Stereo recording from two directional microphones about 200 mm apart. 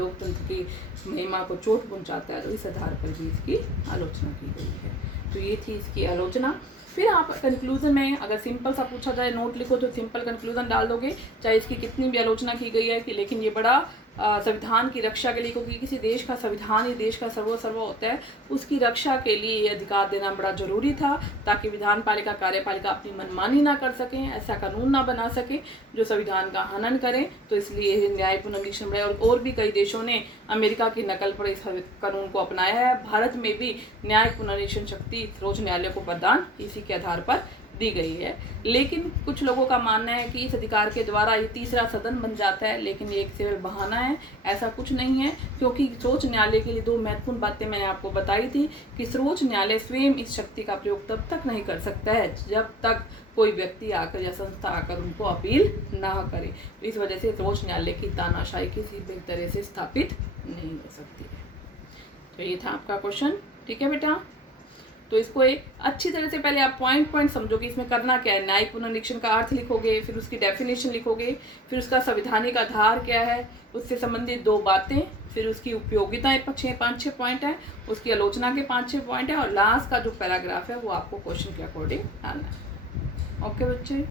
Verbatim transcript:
लोकतंत्र की महिमा को चोट पहुंचाता है, तो इस आधार पर भी इसकी आलोचना की गई है। तो ये थी इसकी आलोचना। फिर आप कंक्लूज़न में अगर सिंपल सा पूछा जाए नोट लिखो तो सिंपल कंक्लूज़न डाल दोगे, चाहे इसकी कितनी भी आलोचना की गई है कि लेकिन ये बड़ा संविधान की रक्षा के लिए, क्योंकि किसी देश का संविधान ही देश का सर्वो सर्वो होता है, उसकी रक्षा के लिए ये अधिकार देना बड़ा ज़रूरी था ताकि विधान पालिका कार्यपालिका अपनी मनमानी ना कर सकें, ऐसा कानून ना बना सकें जो संविधान का हनन करें। तो इसलिए न्याय पुनरीक्षण बनाया और, और भी कई देशों ने अमेरिका की नकल पर इस कानून को अपनाया है। भारत में भी न्याय पुनरीक्षण शक्ति सर्वोच्च न्यायालय को प्रदान इसी के आधार पर दी गई है। लेकिन कुछ लोगों का मानना है कि इस अधिकार के द्वारा ये तीसरा सदन बन जाता है, लेकिन ये एक केवल बहाना है, ऐसा कुछ नहीं है। क्योंकि सर्वोच्च न्यायालय के लिए दो महत्वपूर्ण बातें मैंने आपको बताई थी कि सर्वोच्च न्यायालय स्वयं इस शक्ति का प्रयोग तब तक नहीं कर सकता है जब तक कोई व्यक्ति आकर या संस्था आकर उनको अपील ना करे। इस वजह से सर्वोच्च न्यायालय की तानाशाही किसी भी तरह से स्थापित नहीं हो सकती है। तो ये था आपका क्वेश्चन, ठीक है बेटा। तो इसको एक अच्छी तरह से पहले आप पॉइंट पॉइंट समझोगे इसमें करना क्या है। न्यायिक पुनरीक्षण का अर्थ लिखोगे, फिर उसकी डेफिनेशन लिखोगे, फिर उसका संवैधानिक आधार क्या है, उससे संबंधित दो बातें, फिर उसकी उपयोगिताएं छः पाँच छः पॉइंट है, उसकी आलोचना के पाँच छः पॉइंट है, और लास्ट का जो पैराग्राफ है वो आपको क्वेश्चन के अकॉर्डिंग डालना है। ओके बच्चे।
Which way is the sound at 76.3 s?
20° left (ahead or behind).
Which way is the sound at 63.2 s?
20° left (ahead or behind).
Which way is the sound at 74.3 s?
20° left (ahead or behind).